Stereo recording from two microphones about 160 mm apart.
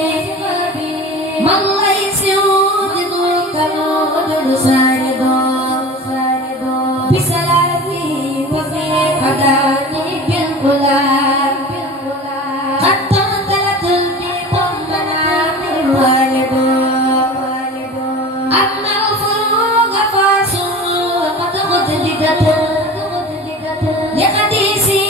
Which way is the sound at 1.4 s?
35° right (ahead or behind).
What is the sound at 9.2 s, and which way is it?
Music, 40° right (ahead or behind).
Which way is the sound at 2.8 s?
40° right (ahead or behind).